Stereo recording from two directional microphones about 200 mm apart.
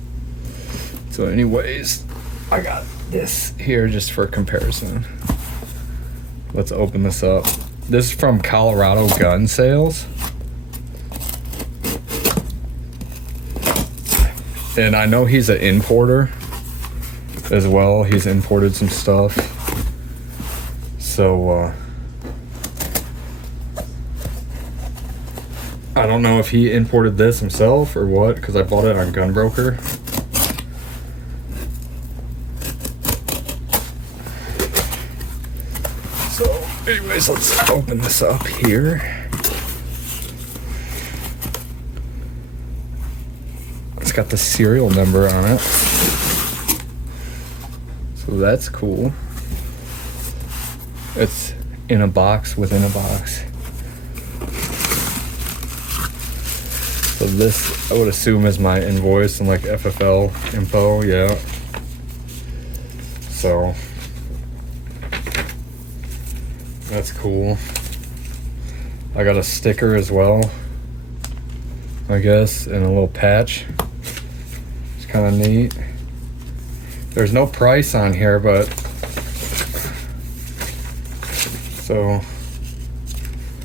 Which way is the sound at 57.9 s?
50° right (ahead or behind).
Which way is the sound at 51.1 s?
40° right (ahead or behind).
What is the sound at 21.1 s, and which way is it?
Speech, 55° right (ahead or behind).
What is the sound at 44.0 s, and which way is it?
Speech, 55° right (ahead or behind).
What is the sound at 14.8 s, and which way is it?
Speech, 50° right (ahead or behind).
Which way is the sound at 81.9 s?
55° right (ahead or behind).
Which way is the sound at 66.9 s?
55° right (ahead or behind).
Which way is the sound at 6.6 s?
50° right (ahead or behind).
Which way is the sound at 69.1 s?
50° right (ahead or behind).